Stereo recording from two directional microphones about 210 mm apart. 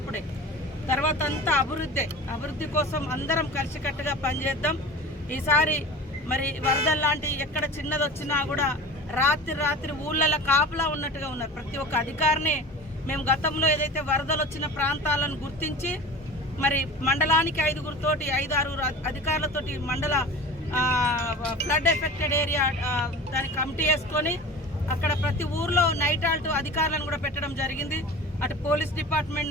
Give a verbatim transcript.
ఇప్పుడే తర్వాత అంతా అభివృద్ధి అభివృద్ధి కోసం అందరం కలిసికట్టుగా పనిచేద్దాం. ఈసారి మరి వరదలు లాంటి ఎక్కడ చిన్నది వచ్చినా కూడా రాత్రి రాత్రి ఊళ్ళలో కాపలా ఉన్నట్టుగా ఉన్నారు. ప్రతి ఒక్క అధికారిని మేము గతంలో ఏదైతే వరదలు వచ్చిన ప్రాంతాలను గుర్తించి మరి మండలానికి ఐదుగురితోటి ఐదు ఆరుగురు అధికారులతోటి మండల ఫ్లడ్ ఎఫెక్టెడ్ ఏరియా దాని కమిటీ వేసుకొని అక్కడ ప్రతి ఊర్లో నైట్ ఆల్ట్ అధికారులను కూడా పెట్టడం జరిగింది. అటు పోలీస్ డిపార్ట్మెంట్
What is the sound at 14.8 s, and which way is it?
Vehicle, 10° left (ahead or behind).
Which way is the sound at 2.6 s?
10° left (ahead or behind).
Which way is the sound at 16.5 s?
10° left (ahead or behind).